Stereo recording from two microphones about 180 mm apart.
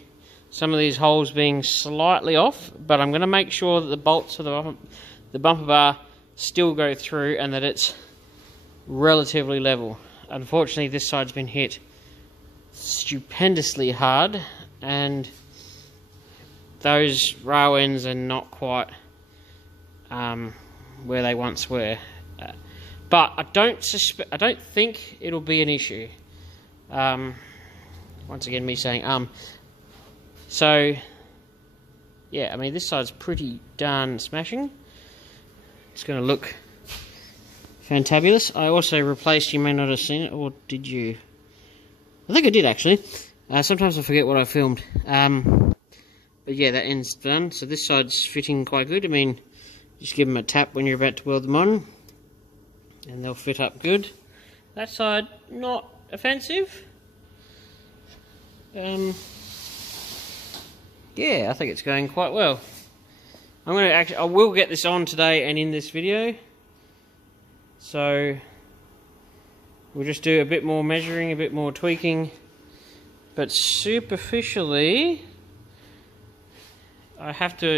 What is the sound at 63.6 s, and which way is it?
Speech, 15° left (ahead or behind).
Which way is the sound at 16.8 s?
10° left (ahead or behind).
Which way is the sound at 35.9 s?
5° left (ahead or behind).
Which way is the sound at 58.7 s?
45° left (ahead or behind).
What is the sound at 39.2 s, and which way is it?
Speech, 35° left (ahead or behind).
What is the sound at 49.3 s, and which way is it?
Speech, 40° left (ahead or behind).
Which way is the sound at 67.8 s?
5° right (ahead or behind).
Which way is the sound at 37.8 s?
45° left (ahead or behind).